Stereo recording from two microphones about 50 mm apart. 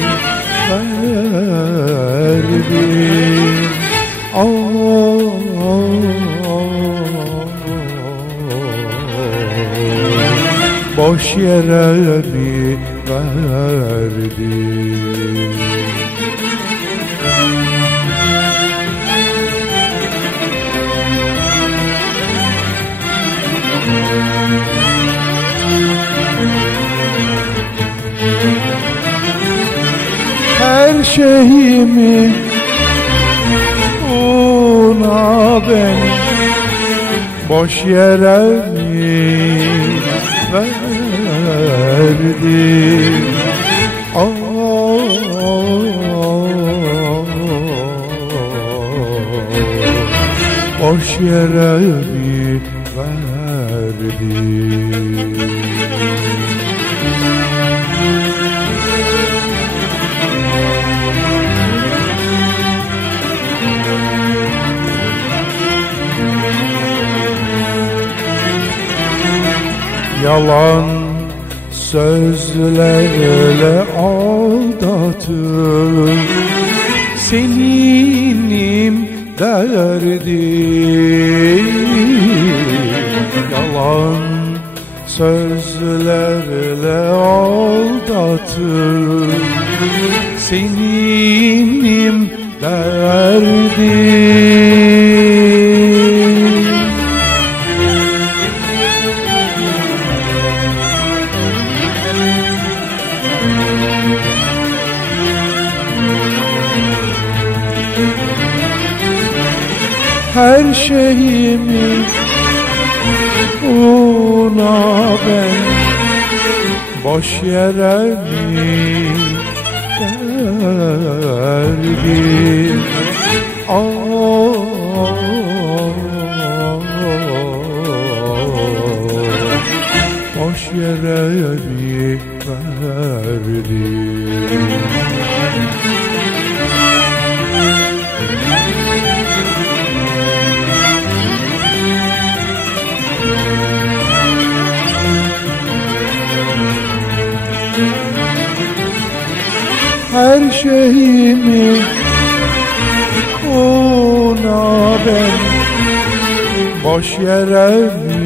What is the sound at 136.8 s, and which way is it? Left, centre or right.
Music, left.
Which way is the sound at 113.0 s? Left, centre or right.
Left.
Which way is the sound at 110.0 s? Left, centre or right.
Left.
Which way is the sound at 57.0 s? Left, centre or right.
Left.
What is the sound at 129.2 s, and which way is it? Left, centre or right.
Music, left.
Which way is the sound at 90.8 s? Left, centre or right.
Left.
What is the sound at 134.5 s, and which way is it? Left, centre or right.
Music, left.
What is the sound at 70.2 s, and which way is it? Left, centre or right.
Speech, left.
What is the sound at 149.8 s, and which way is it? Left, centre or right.
Music, left.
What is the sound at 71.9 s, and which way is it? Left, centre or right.
Music, left.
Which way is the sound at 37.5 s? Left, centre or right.
Left.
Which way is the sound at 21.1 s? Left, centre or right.
Left.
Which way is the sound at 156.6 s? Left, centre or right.
Left.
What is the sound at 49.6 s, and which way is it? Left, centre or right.
Music, left.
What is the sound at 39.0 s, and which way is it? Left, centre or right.
Music, left.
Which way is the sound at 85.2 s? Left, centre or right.
Left.